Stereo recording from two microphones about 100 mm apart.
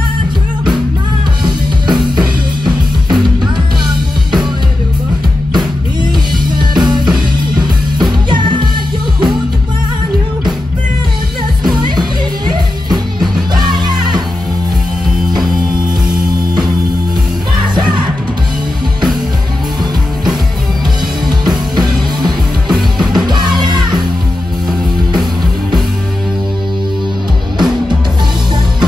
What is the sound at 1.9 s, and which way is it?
Music, 45° right (ahead or behind).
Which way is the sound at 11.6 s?
45° right (ahead or behind).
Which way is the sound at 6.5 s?
45° right (ahead or behind).